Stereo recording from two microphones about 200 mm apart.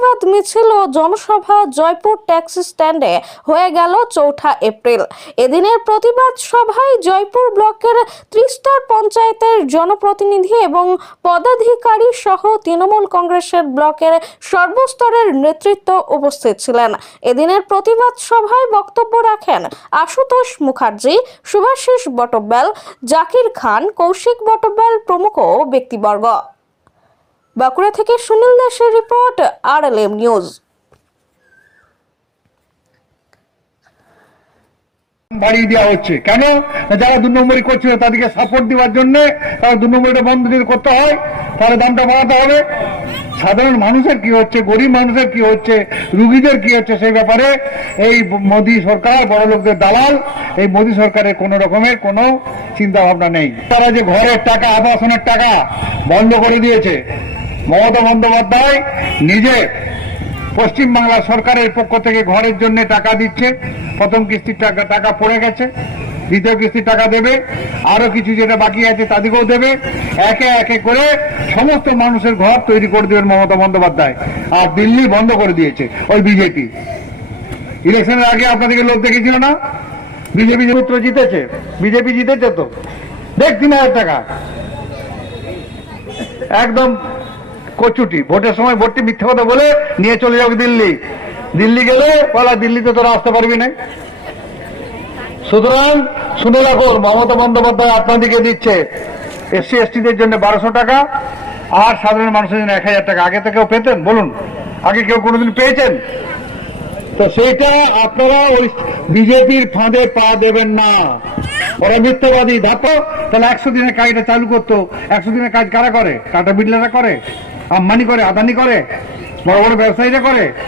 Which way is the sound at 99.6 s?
Centre (ahead or behind).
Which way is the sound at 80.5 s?
55° left (ahead or behind).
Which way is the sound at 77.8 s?
55° left (ahead or behind).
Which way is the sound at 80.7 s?
25° left (ahead or behind).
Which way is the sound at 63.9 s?
45° left (ahead or behind).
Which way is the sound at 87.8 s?
25° left (ahead or behind).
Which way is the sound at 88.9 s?
10° left (ahead or behind).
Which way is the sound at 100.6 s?
10° left (ahead or behind).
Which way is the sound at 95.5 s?
25° left (ahead or behind).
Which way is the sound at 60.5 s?
50° left (ahead or behind).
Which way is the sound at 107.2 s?
30° left (ahead or behind).